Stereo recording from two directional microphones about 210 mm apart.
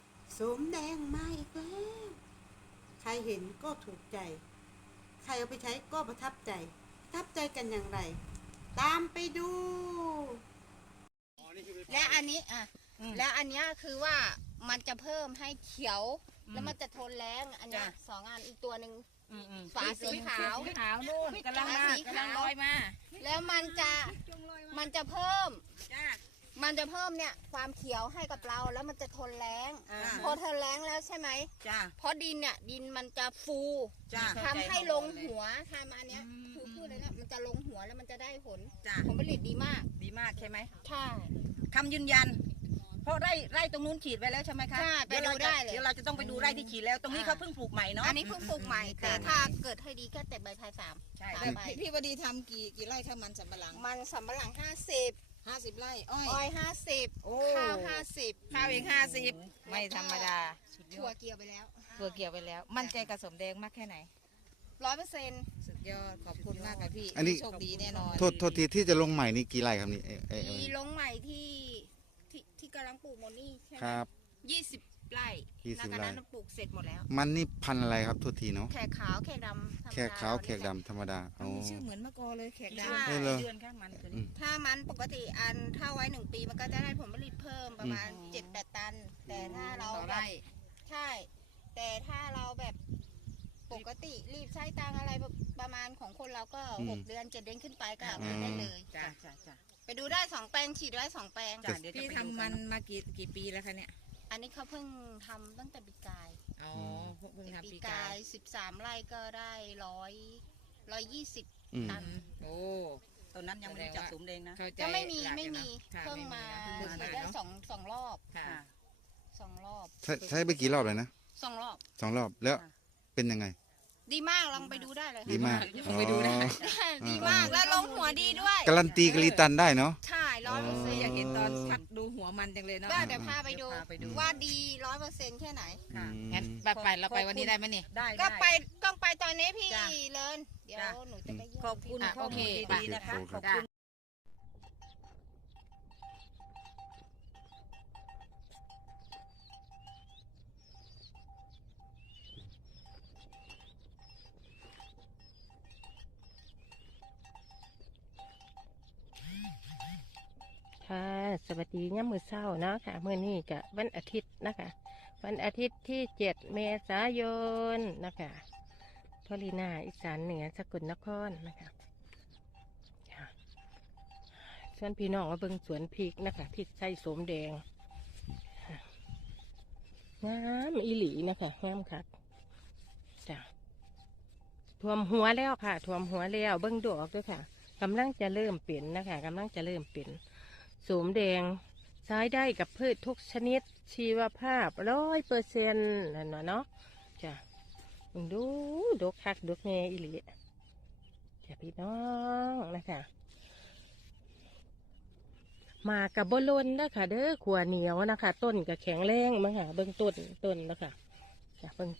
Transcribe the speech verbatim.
โสมแดงมาอีกแล้วใครเห็นก็ถูกใจใครเอาไปใช้ก็ประทับใจประทับใจกันอย่างไรตามไปดูและอันนี้อ่ะแล้วอันนี้คือว่ามันจะเพิ่มให้เขียวแล้วมันจะทนแรงอันนี้สองอันอีกตัวหนึ่งฝาสีขาวขาวนู่นกำลังมากำลังลอยมาแล้วมันจะมันจะเพิ่มมันจะเพิ่มเนี่ยความเขียวให้กับเราแล้วมันจะทนแรงพอทนแรงแล้วใช่ไหมเพราะดินเนี่ยดินมันจะฟูทำให้ลงหัวทำอันเนี้ยคือพูดเลยนะมันจะลงหัวแล้วมันจะได้ผลผลผลิตดีมากดีมากใช่ไหมใช่คำยืนยันเพราะไร่ไร่ตรงนู้นฉีดไปแล้วใช่ไหมคะใช่ไปดูได้เลยเดี๋ยวเราจะต้องไปดูไร่ที่ฉีดแล้วตรงนี้เขาเพิ่งปลูกใหม่เนาะอันนี้เพิ่งปลูกใหม่แต่ถ้าเกิดให้ดีแค่แต่ใบพายสามใช่พี่วดีทำกี่กี่ไร่ถ้ามันสำปะหลังมันสำปะหลังห้าสิบห้าสิบไร่อ้อยอ้อยห้าสิบข้าวห้าสิบข้าวอีกห้าสิบไม่ธรรมดาถั่วเกี่ยวไปแล้วถั่วเกี่ยวไปแล้วมั่นใจกับสมแดงมากแค่ไหนร้อยเปอร์เซ็นต์สุดยอดขอบคุณมากค่ะพี่อันนี้โชคดีแน่นอนโทษโทษทีที่จะลงใหม่นี่กี่ไร่ครับนี่ที่ลงใหม่ที่ที่ที่กำลังปลูกโมนี่ใช่ไหมครับยี่สิบไร่แล้วก็นั้นปลูกเสร็จหมดแล้วมันนี่พันอะไรครับโทษทีเนาะแขกขาวแขกดำแขกขาวแขกดำธรรมดามีชื่อเหมือนมะกอเลยแขกดำเดือนข้างมันถ้ามันปกติอันถ้าไว้หนึ่งปีมันก็จะได้ผลผลิตเพิ่มประมาณเจ็ดแปดตันแต่ถ้าเราแบบใช่แต่ถ้าเราแบบปกติรีบใช้ตังอะไรประมาณของคนเราก็หกเดือนเจ็ดเดือนขึ้นไปก็เอาได้เลยจ้าจ้าจ้าไปดูได้สองแปลงฉีดได้สองแปลงพี่ทำมันมากี่กี่ปีแล้วคะเนี่ยอันนี้เขาเพิ่งทำตั้งแต่ปีกายอ๋อเพิ่งทำปีกายสิบสามไร่ก็ได้ร้อยร้อยยี่สิบตันโอ้ตอนนั้นยังไม่ได้จับสมแดงนะก็ไม่มีไม่มีเพิ่งมาได้สองสองรอบสองรอบใช้ไปกี่รอบเลยนะสองรอบสองรอบแล้วเป็นยังไงดีมากลองไปดูได้เลยดีมากลองไปดูได้ดีมากแล้วลงหัวดีด้วยการันตีกรีตันได้เนาะใช่ร้อยเปอร์เซ็นต์อยากเห็นตอนชัดดูหัวมันจังเลยเนาะเดี๋ยวพาไปดูว่าดีร้อยเปอร์เซ็นต์แค่ไหนงั้นไปเราไปวันนี้ได้ไหมนี่ได้ก็ไปต้องไปตอนนี้พี่เลินเดี๋ยวหนูจะไปขอบคุณโอเคดีนะคะขอบคุณสวัสดีย่ำมือเศร้าเนาะค่ะเมื่อนี้กับวันอาทิตย์นะคะวันอาทิตย์ที่เจ็ดเมษายนนะคะพอลีนาอีสานเหนือสกลนครนะคะส่วนพี่น้องมาเบิ่งสวนพริกนะคะพริกไส้สมแดงงามอีหลีนะคะงามคักจ้ะท่วมหัวแล้วค่ะท่วมหัวแล้วเบิ่งดอกด้วยค่ะกำลังจะเริ่มเปลี่ยนนะคะกำลังจะเริ่มเปลี่ยนโสมแดงใช้ได้กับพืชทุกชนิดชีวภาพร้อยเปอร์เซ็นต์นั่นนะเนาะจ้ะดูดกคักดกแง่อีหลีจ้ะพี่น้องนะคะมากับบลนนะคะเด้อขัวเหนียวนะคะต้นกับแข็งแรงมั้งค่ะเบื้องต้นต้นนะคะจ้ะเบื้อง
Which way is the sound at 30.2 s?
15° left (ahead or behind).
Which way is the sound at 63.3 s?
40° left (ahead or behind).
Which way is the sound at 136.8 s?
50° left (ahead or behind).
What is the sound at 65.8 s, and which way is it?
Speech, 55° left (ahead or behind).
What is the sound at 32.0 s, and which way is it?
Speech, 5° left (ahead or behind).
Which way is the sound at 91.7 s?
30° left (ahead or behind).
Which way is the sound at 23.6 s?
15° left (ahead or behind).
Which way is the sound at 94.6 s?
20° left (ahead or behind).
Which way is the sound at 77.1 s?
10° left (ahead or behind).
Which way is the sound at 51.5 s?
40° left (ahead or behind).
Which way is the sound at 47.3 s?
25° left (ahead or behind).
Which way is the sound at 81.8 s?
55° left (ahead or behind).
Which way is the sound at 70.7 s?
30° left (ahead or behind).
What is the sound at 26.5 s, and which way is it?
Speech, 5° left (ahead or behind).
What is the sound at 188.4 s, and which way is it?
Speech, 5° left (ahead or behind).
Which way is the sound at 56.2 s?
25° left (ahead or behind).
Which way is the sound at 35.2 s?
55° left (ahead or behind).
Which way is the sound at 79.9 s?
Centre (ahead or behind).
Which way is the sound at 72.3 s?
60° left (ahead or behind).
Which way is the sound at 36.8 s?
45° left (ahead or behind).